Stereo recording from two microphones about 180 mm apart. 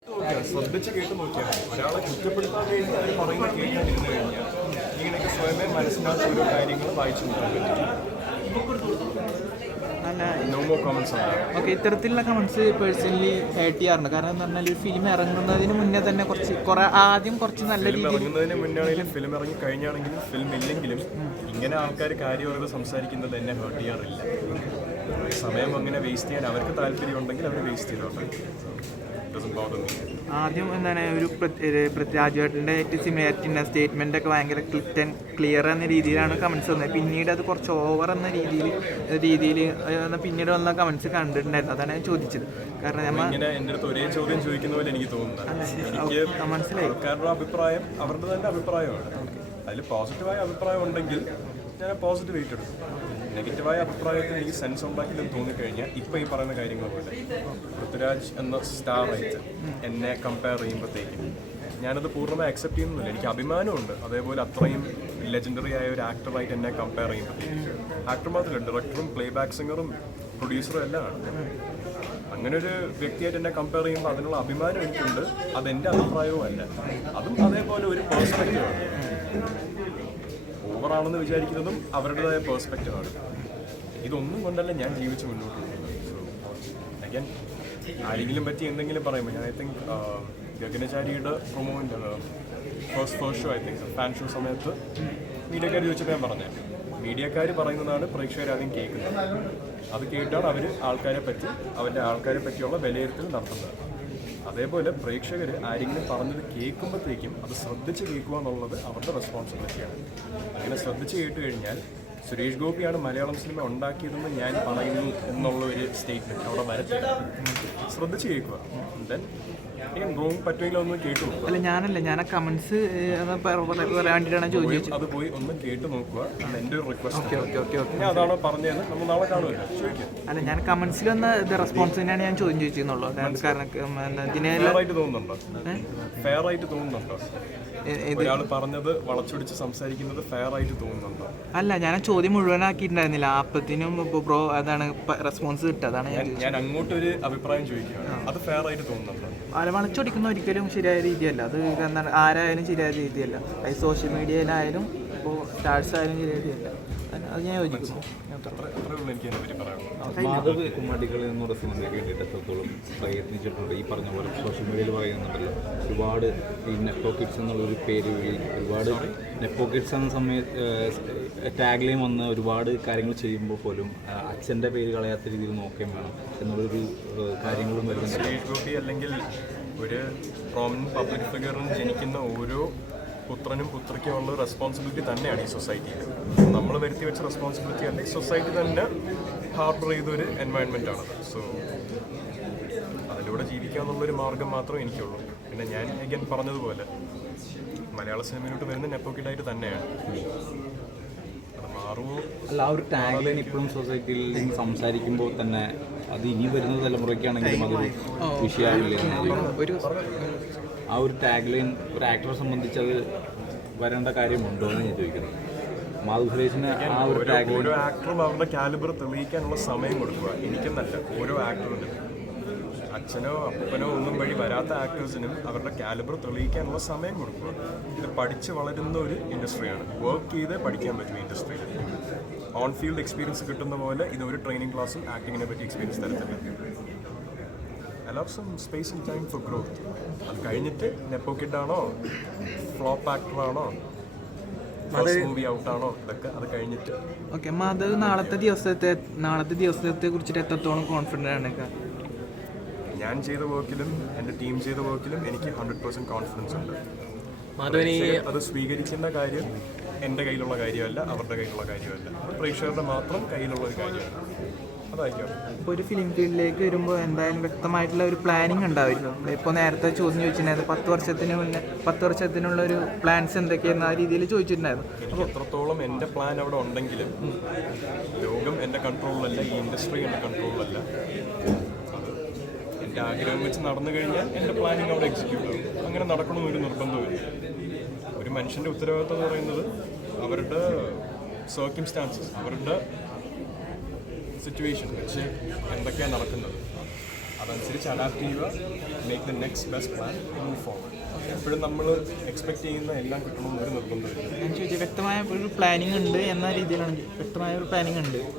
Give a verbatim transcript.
ശ്രദ്ധിച്ച് കേട്ട് നോക്കിയാൽ ഒരാളെ കുറ്റപ്പെടുത്താൻ വേണ്ടി അവർ പറയുന്ന കേട്ടിരുന്നു കഴിഞ്ഞാൽ ഇങ്ങനെയൊക്കെ സ്വയമേ മനസ്സിലാത്ത ഓരോ കാര്യങ്ങൾ വായിച്ചു നോക്കാൻ പറ്റും. ഓക്കെ, ഇത്തരത്തിലുള്ള കമൻസ് പേഴ്സണലി ഹേർട്ട് ചെയ്യാറുണ്ട്. കാരണം എന്ന് പറഞ്ഞാൽ ഒരു ഫിലിം ഇറങ്ങുന്നതിന് മുന്നേ തന്നെ കുറച്ച് കുറെ ആദ്യം കുറച്ച് നല്ല രീതിയിൽ ഇറങ്ങുന്നതിന് മുന്നേ ആണെങ്കിലും ഫിലിം ഇറങ്ങി കഴിഞ്ഞാണെങ്കിലും ഫിലിം ഇല്ലെങ്കിലും ഇങ്ങനെ ആൾക്കാർ കാര്യം സംസാരിക്കുന്നത് എന്നെ ഹേർട്ട് ചെയ്യാറില്ല. സമയം അങ്ങനെ വേസ്റ്റ് ചെയ്യാൻ അവർക്ക് താല്പര്യം ഉണ്ടെങ്കിൽ അവർ വേസ്റ്റ് ചെയ്തോട്ടെ. ആദ്യം എന്താണ് ഒരു രാജുവേട്ടൻ്റെ സിമിലാരിറ്റി സ്റ്റേറ്റ്മെൻ്റ് ഒക്കെ ഭയങ്കര ക്ലിറ്റ് ആൻഡ് ക്ലിയർ എന്ന രീതിയിലാണ് കമൻസ് വന്നത്. പിന്നീട് അത് കുറച്ച് ഓവർ എന്ന രീതിയിൽ രീതിയിൽ പിന്നീട് വന്ന കമൻസ് കണ്ടിട്ടുണ്ടായിരുന്നു. അതാണ് ഞാൻ ചോദിച്ചത്. കാരണം നമ്മൾ എൻ്റെ അടുത്ത് ഒരേ ചോദ്യം ചോദിക്കുന്ന പോലെ എനിക്ക് തോന്നുന്നത് മനസ്സിലായി. ആൾക്കാരുടെ അഭിപ്രായം അവരുടെ തന്നെ അഭിപ്രായമാണ്. അതിൽ പോസിറ്റീവായ അഭിപ്രായം ഉണ്ടെങ്കിൽ ഞാൻ പോസിറ്റീവ് വെയിറ്റ് എടുക്കും. നെഗറ്റീവായ അഭിപ്രായത്തിൽ എനിക്ക് സെൻസ് ഉണ്ടാക്കില്ലെന്ന് തോന്നിക്കഴിഞ്ഞാൽ ഇപ്പം ഈ പറയുന്ന കാര്യങ്ങൾ പോലെ പൃഥ്വിരാജ് എന്ന സ്റ്റാർ ആയിട്ട് എന്നെ കമ്പയർ ചെയ്യുമ്പോഴത്തേക്കും ഞാനത് പൂർണ്ണമായി അക്സെപ്റ്റ് ചെയ്യുന്നില്ല. എനിക്ക് അഭിമാനമുണ്ട്. അതേപോലെ അത്രയും ലെജൻഡറി ആയ ഒരു ആക്ടറായിട്ട് എന്നെ കമ്പയർ ചെയ്യുമ്പോഴത്തേക്കും ആക്ടർ മാത്രമല്ല ഡയറക്ടറും പ്ലേ ബാക്ക് സിംഗറും പ്രൊഡ്യൂസറും എല്ലാം ആണ്. അങ്ങനെ ഒരു വ്യക്തിയായിട്ട് എന്നെ കമ്പയർ ചെയ്യുമ്പോൾ അതിനുള്ള അഭിമാനം എനിക്കുണ്ട്. അതെൻ്റെ അഭിപ്രായവും അല്ല. അതും അതേപോലെ ഒരു പേഴ്സ്പെക്റ്റീവാണ്. ഓവറാണെന്ന് വിചാരിക്കുന്നതും അവരുടേതായ പേഴ്സ്പെക്റ്റീവാണ്. ഇതൊന്നും കൊണ്ടല്ല ഞാൻ ജീവിച്ച് മുന്നോട്ട് പോകുന്നത്. അഗൈൻ ആരെങ്കിലും പറ്റി എന്തെങ്കിലും പറയുമ്പോൾ ഞാൻ I think ഗഗനചാരിയുടെ പ്രൊമോൻ്റെ first first show I think fan show സമയത്ത് മീഡിയക്കാർ ചോദിച്ചിട്ട് ഞാൻ പറഞ്ഞത് മീഡിയക്കാർ പറയുന്നതാണ് പ്രേക്ഷകർ ആദ്യം കേൾക്കുന്നത്. അത് കേട്ടാണ് അവർ ആൾക്കാരെ പറ്റി അവരുടെ ആൾക്കാരെ പറ്റിയുള്ള വിലയിരുത്തൽ നടത്തുന്നത്. അതേപോലെ പ്രേക്ഷകർ ആരെങ്കിലും പറഞ്ഞത് കേൾക്കുമ്പോഴത്തേക്കും അത് ശ്രദ്ധിച്ച് കേൾക്കുക എന്നുള്ളത് അവരുടെ റെസ്പോൺസിബിലിറ്റിയാണ്. അങ്ങനെ ശ്രദ്ധിച്ച് കേട്ട് കഴിഞ്ഞാൽ സുരേഷ് ഗോപിയാണ് മലയാളം സിനിമ ഉണ്ടാക്കിയതെന്ന് ഞാൻ പറയുന്നു എന്നുള്ള ഒരു സ്റ്റേറ്റ്മെൻറ്റ് അവിടെ വരത്തില്ല. ശ്രദ്ധിച്ച് കേൾക്കുക. ദെൻ റോങ് പറ്റുമെങ്കിൽ ഒന്ന് കേട്ടു നോക്കുക. അല്ല ഞാനല്ല ഞാൻ ആ കമൻസ് വേണ്ടിയിട്ടാണ് ചോദിച്ചത്. അത് പോയി ഒന്ന് കേട്ട് നോക്കുക. എൻ്റെ ഒരു റിക്വസ്റ്റ്. ഞാൻ അതാണോ പറഞ്ഞത് നമ്മൾ നാളെ കാണുമല്ലോ ചോദിക്കാം. അല്ല ഞാൻ കമൻസിൽ വന്ന റെസ്പോൺസ് തന്നെയാണ് ഞാൻ ചോദ്യം ചോദിച്ചെന്നുള്ളൂ. കാരണം ഫെയറായിട്ട് തോന്നുന്നുണ്ടോ? ഫെയർ ആയിട്ട് തോന്നുന്നുണ്ടോ? ഒരാൾ പറഞ്ഞത് വളച്ചൊടിച്ച് സംസാരിക്കുന്നത് ഫെയർ ആയിട്ട് തോന്നുന്നുണ്ടോ? അല്ല ഞാൻ ചോദ്യം മുഴുവനാക്കിയിട്ടുണ്ടായിരുന്നില്ല. അപ്പത്തിനും ബ്രോ അതാണ് റെസ്പോൺസ് കിട്ടുക. അതാണ് ഞാൻ അങ്ങോട്ടൊരു അഭിപ്രായം ചോദിക്കുകയാണ്. അത് ഫെയർ ആയിട്ട് തോന്നുന്നുണ്ടോ? അല്ല വളച്ചൊടിക്കുന്ന ഒരിക്കലും ശരിയായ രീതിയല്ല. അത് എന്താണ് ആരായാലും ശരിയായ രീതിയല്ല. അത് സോഷ്യൽ മീഡിയയിലായാലും ഇപ്പോൾ സ്റ്റാർസ് ആയാലും ശരിയായ രീതിയല്ല. അത് ഞാൻ യോജിക്കുന്നു. മാധവ് കുമ്മാട്ടികൾ എന്നുള്ള സിനിമയെ വേണ്ടിയിട്ട് എത്രത്തോളം പ്രയത്നിച്ചിട്ടുണ്ട്? ഈ പറഞ്ഞ പോലെ സോഷ്യൽ മീഡിയയിൽ പറയുന്നുണ്ടല്ലോ, ഒരുപാട് ഈ നെപ്പോ കിഡ്സ് എന്നുള്ളൊരു പേര് വിളി, ഒരുപാട് നെപ്പോ കിഡ്സ് എന്ന സമയത്ത് ടാഗ്ലൈൻ വന്ന് ഒരുപാട് കാര്യങ്ങൾ ചെയ്യുമ്പോൾ പോലും അച്ഛൻ്റെ പേര് കളയാത്ത രീതിയിൽ നോക്കുകയും വേണം എന്നുള്ളൊരു കാര്യങ്ങളും വരുന്നുണ്ട്. അല്ലെങ്കിൽ ഒരു പ്രോമിനന്റ് പബ്ലിക് ഫിഗറിന് ജനിക്കുന്ന ഓരോ പുത്രനും പുത്രിക്കുമുള്ള റെസ്പോൺസിബിലിറ്റി തന്നെയാണ് ഈ സൊസൈറ്റിയിൽ. നമ്മൾ വരുത്തി വെച്ച റെസ്പോൺസിബിലിറ്റി അല്ല, ഈ സൊസൈറ്റി തന്നെ ഹാർബർ ചെയ്തൊരു എൻവയൺമെൻ്റ് ആണ്. സോ അതിലൂടെ ജീവിക്കുക എന്നുള്ളൊരു മാർഗം മാത്രമേ എനിക്കുള്ളൂ. പിന്നെ ഞാൻ എഗൻ പറഞ്ഞതുപോലെ മലയാള സിനിമയിലോട്ട് വരുന്ന നെപ്പോക്കിഡായിട്ട് തന്നെയാണ്. അത് മാറുമോ അല്ല, ആ ഒരു ടാഗ്ലൈൻ ഇപ്പോഴും സൊസൈറ്റിയിൽ സംസാരിക്കുമ്പോൾ തന്നെ അത് ഇനി വരുന്ന തലമുറയ്ക്കാണെങ്കിലും അതൊരു വിഷയമാവില്ല. ഒരു ആ ഒരു ടാഗ്ലൈൻ ഒരു ആക്ടറെ സംബന്ധിച്ച് അത് വരേണ്ട കാര്യമുണ്ടോ എന്ന് ഞാൻ ചോദിക്കുന്നത്. മാധവ് സുരേഷിന് ആ ഒരു ടാഗ്ലൈൻ ഓരോ ആക്ടറും അവരുടെ കാലിബർ തെളിയിക്കാനുള്ള സമയം കൊടുക്കുക. എനിക്കെന്നല്ല, ഓരോ ആക്ടറിനും അച്ഛനോ അപ്പനോ ഒന്നും വഴി വരാത്ത ആക്ടേഴ്സിനും അവരുടെ കാലിബർ തെളിയിക്കാനുള്ള സമയം കൊടുക്കുക. ഇത് പഠിച്ച് വളരുന്ന ഒരു ഇൻഡസ്ട്രിയാണ്. വർക്ക് ചെയ്ത് പഠിക്കാൻ പറ്റും ഇൻഡസ്ട്രിയിൽ. ഓൺ ഫീൽഡ് എക്സ്പീരിയൻസ് കിട്ടുന്ന പോലെ ഇതൊരു ട്രെയിനിങ് ക്ലാസ്സും ആക്ടിങ്ങിനെ പറ്റി എക്സ്പീരിയൻസ് തരത്തില്ല. allow some space and time for growth. അത് കഴിഞ്ഞിട്ട് നെപ്പോ കിഡാണോ ഫ്ലോപ്പ് ആക്ടറാണോ മൂവി ഔട്ടാണോ ഇതൊക്കെ അത് കഴിഞ്ഞിട്ട്. ഓക്കെ, മാധവ് നാളത്തെ ദിവസത്തെ നാളത്തെ ദിവസത്തെ കുറിച്ചിട്ട് എത്രത്തോളം കോൺഫിഡൻ്റ് ആണ്? ഞാൻ ചെയ്ത വർക്കിലും എൻ്റെ ടീം ചെയ്ത വർക്കിലും എനിക്ക് ഹൺഡ്രഡ് പെർസെൻറ്റ് കോൺഫിഡൻസ് ഉണ്ട്. അത് സ്വീകരിക്കുന്ന കാര്യം എൻ്റെ കയ്യിലുള്ള കാര്യമല്ല, അവരുടെ കയ്യിലുള്ള കാര്യമല്ല, പ്രേക്ഷകരുടെ മാത്രം കയ്യിലുള്ള ഒരു കാര്യമാണ്. ഇപ്പോൾ ഒരു ഫിലിം ഫീൽഡിലേക്ക് വരുമ്പോൾ എന്തായാലും വ്യക്തമായിട്ടുള്ള ഒരു പ്ലാനിങ് ഉണ്ടാവില്ല. ഇപ്പോൾ നേരത്തെ ചോദ്യം ചോദിച്ചിട്ടുണ്ടായിരുന്നു, പത്ത് വർഷത്തിന് മുന്നേ പത്ത് വർഷത്തിനുള്ള ഒരു പ്ലാൻസ് എന്തൊക്കെയായിരുന്നു ആ രീതിയിൽ ചോദിച്ചിട്ടുണ്ടായിരുന്നു. അപ്പോൾ എത്രത്തോളം എൻ്റെ പ്ലാൻ അവിടെ ഉണ്ടെങ്കിലും ലോകം എൻ്റെ കൺട്രോളിലല്ല, ഈ ഇൻഡസ്ട്രി എൻ്റെ കൺട്രോളിലല്ല. അത് എൻ്റെ ആഗ്രഹം വെച്ച് നടന്നു കഴിഞ്ഞാൽ എൻ്റെ പ്ലാനിങ് അവിടെ എക്സിക്യൂട്ട് ആകും. അങ്ങനെ നടക്കണമെന്നൊരു നിർബന്ധമില്ല. ഒരു മനുഷ്യൻ്റെ ഉത്തരവാദിത്വം എന്ന് പറയുന്നത് അവരുടെ സർക്കിംസ്റ്റാൻസസ്, അവരുടെ സിറ്റുവേഷൻ വെച്ച് എന്തൊക്കെയാണ് നടക്കുന്നത് അതനുസരിച്ച് അഡാപ്റ്റ് ചെയ്യുക, make the next best plan, move forward. എപ്പോഴും നമ്മൾ എക്സ്പെക്ട് ചെയ്യുന്ന എല്ലാം കിട്ടണമെന്നൊരു നിർബന്ധമില്ല. ഞാൻ ചോദിച്ചാൽ വ്യക്തമായ ഒരു പ്ലാനിങ് ഉണ്ട് എന്ന രീതിയിലാണ്, വ്യക്തമായ ഒരു പ്ലാനിങ് ഉണ്ട്.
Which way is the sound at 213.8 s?
30° right (ahead or behind).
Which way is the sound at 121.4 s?
10° right (ahead or behind).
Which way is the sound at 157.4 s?
10° right (ahead or behind).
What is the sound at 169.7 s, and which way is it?
Speech, 30° right (ahead or behind).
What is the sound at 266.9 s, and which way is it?
A man's voice, 10° left (ahead or behind).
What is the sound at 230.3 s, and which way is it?
A man's voice, 10° left (ahead or behind).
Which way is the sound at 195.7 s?
5° left (ahead or behind).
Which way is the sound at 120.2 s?
10° left (ahead or behind).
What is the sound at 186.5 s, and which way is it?
Speech, 5° left (ahead or behind).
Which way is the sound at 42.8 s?
10° right (ahead or behind).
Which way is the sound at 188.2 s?
5° left (ahead or behind).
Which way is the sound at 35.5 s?
10° right (ahead or behind).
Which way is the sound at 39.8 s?
10° right (ahead or behind).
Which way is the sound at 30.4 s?
5° right (ahead or behind).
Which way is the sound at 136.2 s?
10° left (ahead or behind).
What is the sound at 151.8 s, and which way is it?
Speech, 15° right (ahead or behind).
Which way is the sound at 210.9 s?
25° right (ahead or behind).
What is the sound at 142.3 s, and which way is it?
A man's voice, centre (ahead or behind).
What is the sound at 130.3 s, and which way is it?
Speech, 10° right (ahead or behind).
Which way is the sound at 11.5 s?
5° right (ahead or behind).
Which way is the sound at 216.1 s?
20° right (ahead or behind).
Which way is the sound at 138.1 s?
Centre (ahead or behind).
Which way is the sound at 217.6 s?
10° left (ahead or behind).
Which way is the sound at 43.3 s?
5° left (ahead or behind).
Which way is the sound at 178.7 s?
10° left (ahead or behind).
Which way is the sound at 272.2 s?
5° left (ahead or behind).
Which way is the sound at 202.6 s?
25° right (ahead or behind).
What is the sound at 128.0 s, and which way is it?
A man's voice, 5° left (ahead or behind).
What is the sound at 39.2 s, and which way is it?
A man's voice, 45° left (ahead or behind).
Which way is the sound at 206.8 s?
35° right (ahead or behind).